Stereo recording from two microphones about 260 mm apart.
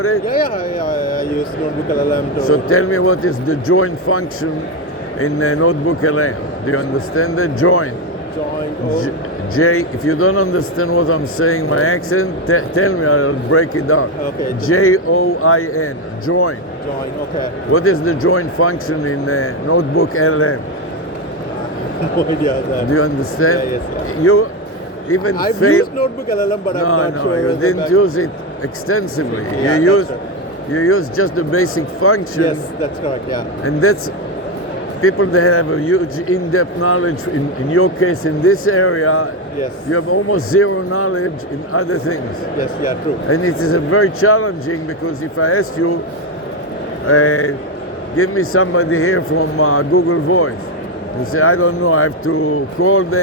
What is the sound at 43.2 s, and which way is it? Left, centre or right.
Speech, left.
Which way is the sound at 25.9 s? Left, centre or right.
Left.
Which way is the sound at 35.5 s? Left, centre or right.
Left.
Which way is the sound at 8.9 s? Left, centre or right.
Left.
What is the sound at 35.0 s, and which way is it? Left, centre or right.
Speech, left.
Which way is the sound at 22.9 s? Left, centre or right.
Left.